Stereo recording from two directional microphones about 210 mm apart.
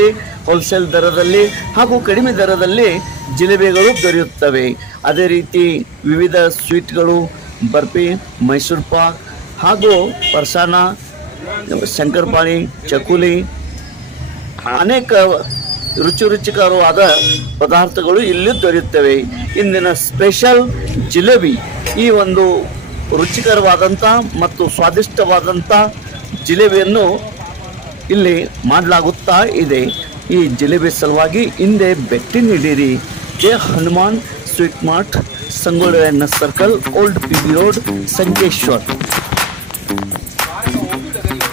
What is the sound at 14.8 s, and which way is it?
Speech, 50° right (ahead or behind).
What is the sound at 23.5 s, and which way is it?
Speech, 50° right (ahead or behind).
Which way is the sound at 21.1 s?
45° right (ahead or behind).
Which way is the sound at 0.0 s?
45° right (ahead or behind).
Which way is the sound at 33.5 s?
50° right (ahead or behind).